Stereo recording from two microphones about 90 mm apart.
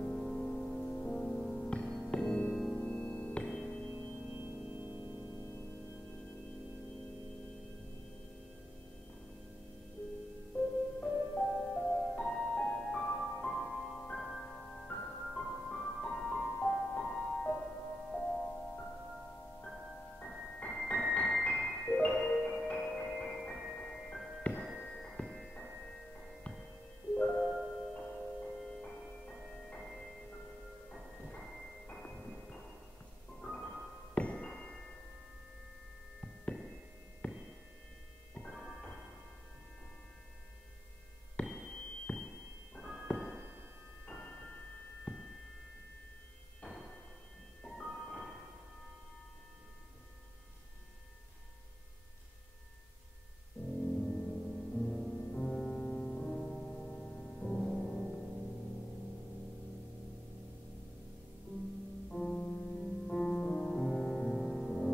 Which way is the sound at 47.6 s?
10° left (ahead or behind).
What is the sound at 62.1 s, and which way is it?
Music, 5° left (ahead or behind).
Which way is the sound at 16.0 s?
10° left (ahead or behind).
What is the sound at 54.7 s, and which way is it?
Music, 15° left (ahead or behind).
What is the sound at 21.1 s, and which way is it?
Music, 10° left (ahead or behind).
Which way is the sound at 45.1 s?
15° left (ahead or behind).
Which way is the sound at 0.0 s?
Centre (ahead or behind).